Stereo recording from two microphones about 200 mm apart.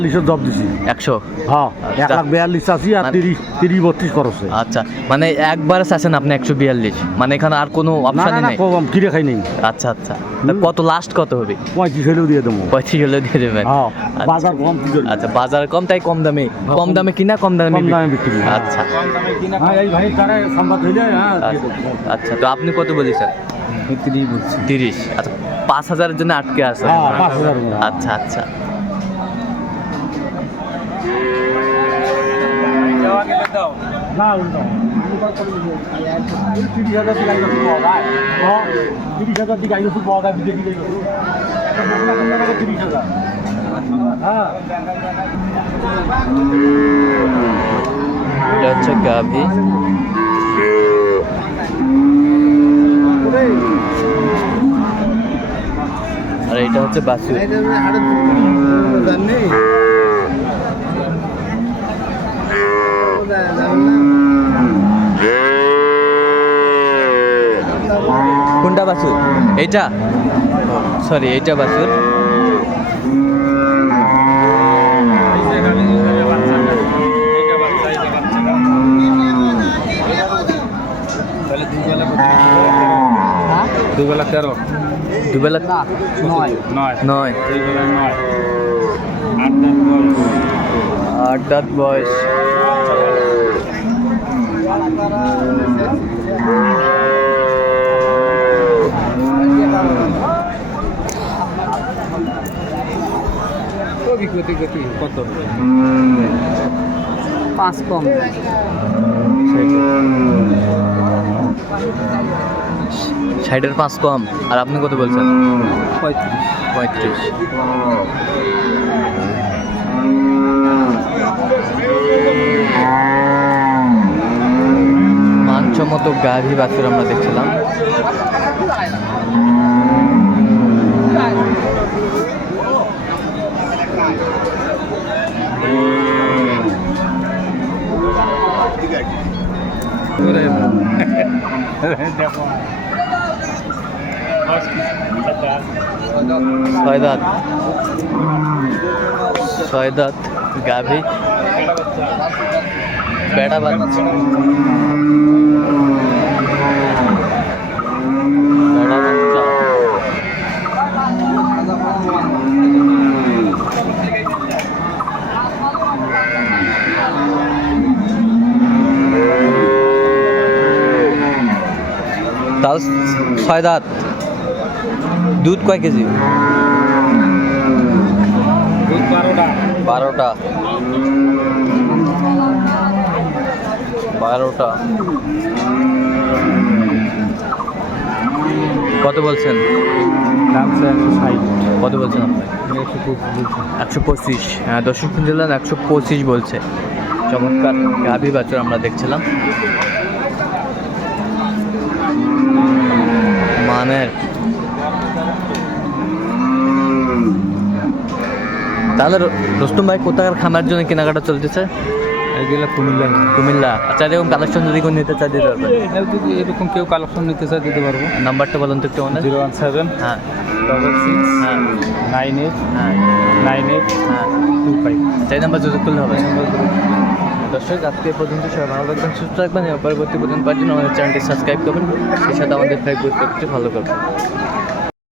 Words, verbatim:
বিয়াল্লিশ জব দিছি একশো হ্যাঁ এক লাখ বিয়াল্লিশ চাষি আর তিরিশ তিরিশ বত্রিশ খরচে। আচ্ছা মানে একবার চাচ্ছেন আপনি একশো বিয়াল্লিশ, মানে এখানে আর কোনো অপশানই নেই, কিনে খাই নেই। আচ্ছা আচ্ছা কত লাস্ট কত হবে? পঁয়ত্রিশ হলেও দিয়ে দেবো। পঁয়ত্রিশ হলেও দিয়ে দেবেন। বাজার কম। আচ্ছা বাজার কম তাই কম দামে, কম দামে কিনা কম দামে বিক্রি। আচ্ছা আচ্ছা তো আপনি কত বলেছেন? তিরিশ। আচ্ছা পাঁচ হাজারের জন্য আটকে আছে। আচ্ছা আচ্ছা হচ্ছে গাভী। আর এটা হচ্ছে বাছুর। কোনটা বাছুর? এইটা সরি এইটা বাছুর। দুবেলা তেরো, দুবেলা নয় নয় নয় আট দাঁত বয়স। কত? পাঁচ কম। ষাটের পাঁচ কম। আর আপনি কত বলছেন? পঁয়ত্রিশ। পঁয়ত্রিশ। মানসম্মত গাভী বাছুর আমরা দেখছিলাম। ছয় দাঁত, ছয় দাঁত গাভী, বেড়া বাচ্চা, বেড়া বাচ্চা। তাও ছয় দাঁত। দুধ কয় কেজি? দুধ বারোটা। বারোটা বারোটা কত বলছেন? কত বলছেন আপনি? একশো পঁচিশ। হ্যাঁ দর্শক শুনছিলেন একশো পঁচিশ বলছে। চমৎকার গাভী বাছুর আমরা দেখছিলাম। মানের তাহলে রুস্তম ভাই কোথাকার খামার জন্য কেনাকাটা চলতেছে? এগুলো কুমিল্লা। কুমিল্লা। আচ্ছা এরকম কালেকশন যদি কেউ নিতে চায় দিতে পারবেন? যদি এরকম কেউ কালেকশন নিতে চায় দিতে পারবো। নাম্বারটা বলুন তো একটু। মানে জিরো ওয়ান সেভেন হ্যাঁ ডবল সিক্স হ্যাঁ নাইন এইট হ্যাঁ নাইন এইট হ্যাঁ টু ফাইভ। চাই নাম্বার যোগাযোগ করলে হবে। দর্শক আজকে পর্যন্ত সবাই ভালো থাকবেন, সুস্থ থাকবেন এবং পরবর্তী পর্যন্ত পাওয়ার জন্য আমাদের চ্যানেলটি সাবস্ক্রাইব করবেন, সেই সাথে আমাদের ফেসবুক পেজটি ফলো করবেন।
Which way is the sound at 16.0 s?
15° left (ahead or behind).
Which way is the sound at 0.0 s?
10° left (ahead or behind).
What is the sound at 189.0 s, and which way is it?
Speech, 5° left (ahead or behind).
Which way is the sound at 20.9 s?
60° left (ahead or behind).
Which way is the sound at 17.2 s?
10° left (ahead or behind).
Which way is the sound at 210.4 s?
5° left (ahead or behind).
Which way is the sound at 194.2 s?
10° left (ahead or behind).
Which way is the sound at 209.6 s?
10° left (ahead or behind).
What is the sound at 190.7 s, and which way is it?
Speech, 10° left (ahead or behind).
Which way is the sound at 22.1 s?
5° left (ahead or behind).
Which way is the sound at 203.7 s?
Centre (ahead or behind).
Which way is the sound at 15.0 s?
Centre (ahead or behind).